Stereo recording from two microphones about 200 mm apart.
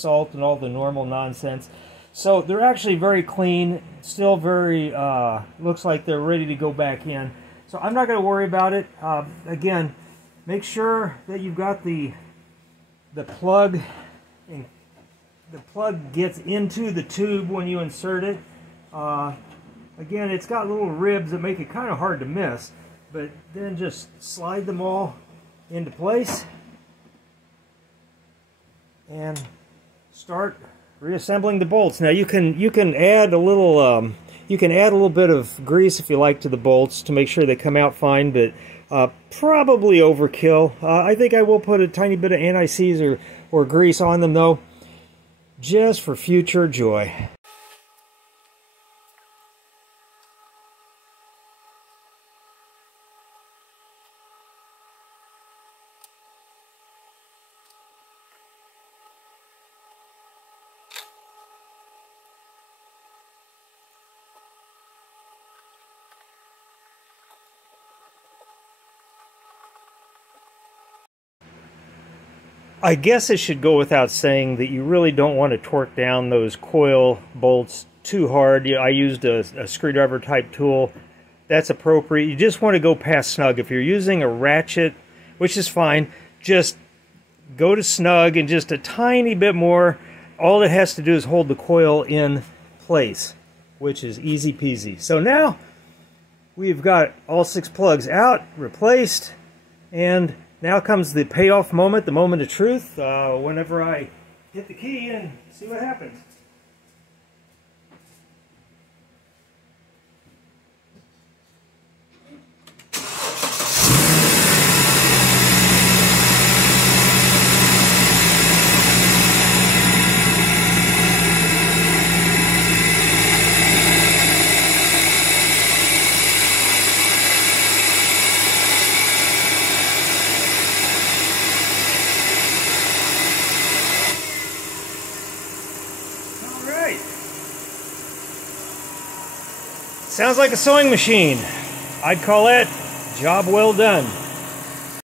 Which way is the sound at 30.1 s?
15° right (ahead or behind).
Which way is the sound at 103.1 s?
50° left (ahead or behind).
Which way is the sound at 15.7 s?
15° right (ahead or behind).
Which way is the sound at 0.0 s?
30° right (ahead or behind).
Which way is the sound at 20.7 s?
15° right (ahead or behind).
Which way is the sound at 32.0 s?
45° right (ahead or behind).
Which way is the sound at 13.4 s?
15° right (ahead or behind).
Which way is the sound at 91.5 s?
15° left (ahead or behind).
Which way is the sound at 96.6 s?
15° left (ahead or behind).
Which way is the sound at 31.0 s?
30° right (ahead or behind).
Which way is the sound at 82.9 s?
5° left (ahead or behind).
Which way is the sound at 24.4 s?
15° right (ahead or behind).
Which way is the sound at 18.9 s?
15° right (ahead or behind).